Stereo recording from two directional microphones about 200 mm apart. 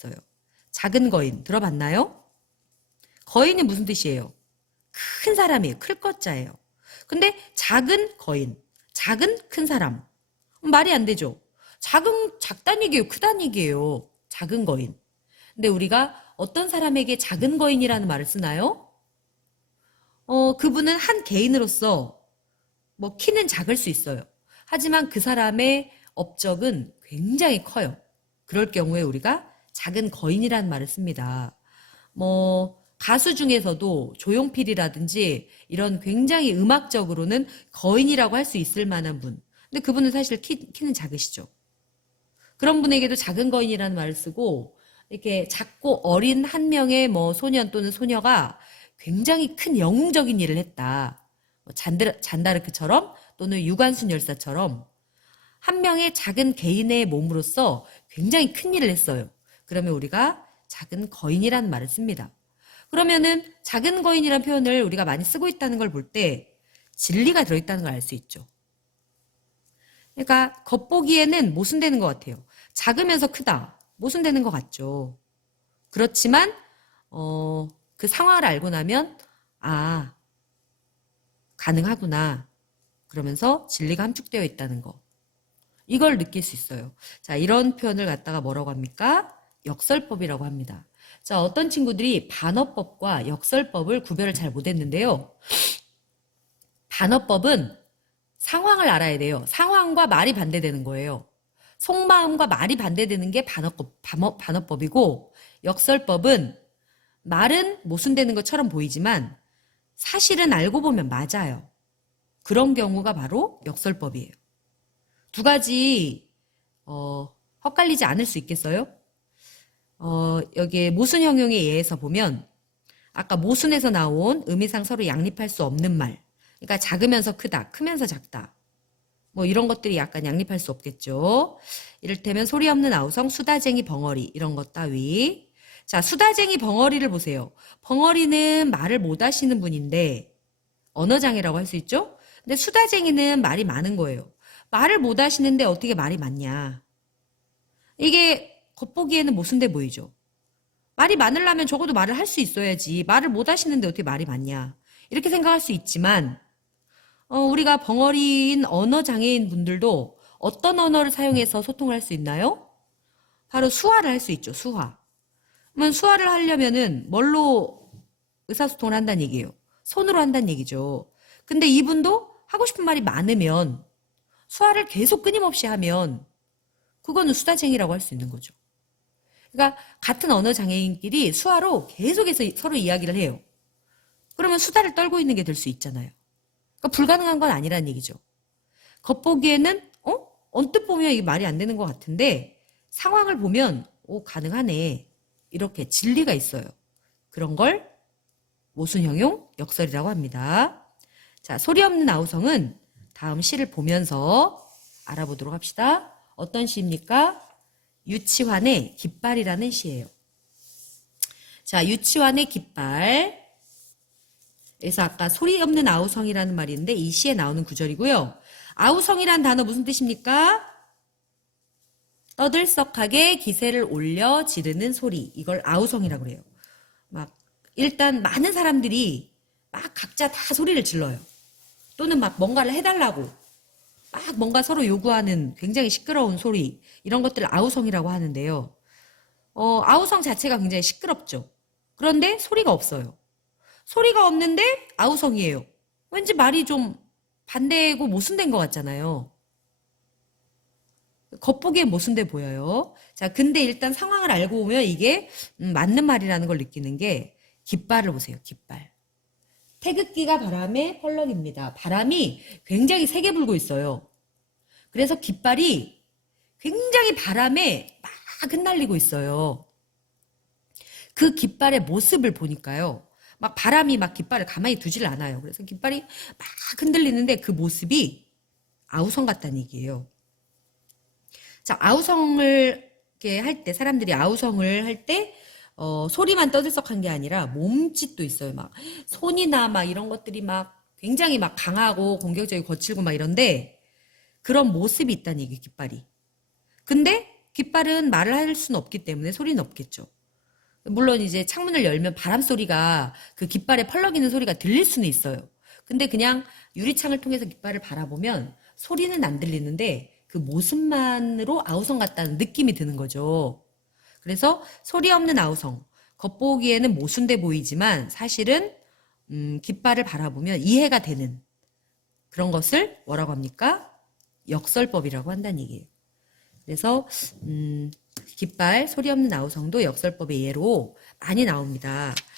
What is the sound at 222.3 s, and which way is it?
A woman's voice, 35° left (ahead or behind).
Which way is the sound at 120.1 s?
45° left (ahead or behind).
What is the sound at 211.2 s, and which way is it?
A woman's voice, 35° left (ahead or behind).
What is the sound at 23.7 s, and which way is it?
A woman's voice, 40° left (ahead or behind).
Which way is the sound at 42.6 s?
40° left (ahead or behind).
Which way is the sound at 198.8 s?
40° left (ahead or behind).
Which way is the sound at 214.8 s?
35° left (ahead or behind).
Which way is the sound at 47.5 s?
40° left (ahead or behind).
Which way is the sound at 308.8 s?
40° left (ahead or behind).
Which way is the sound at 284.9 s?
30° left (ahead or behind).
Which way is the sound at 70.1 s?
45° left (ahead or behind).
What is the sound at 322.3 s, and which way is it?
Speech, 45° left (ahead or behind).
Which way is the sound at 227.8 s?
40° left (ahead or behind).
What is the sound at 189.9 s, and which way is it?
Speech, 40° left (ahead or behind).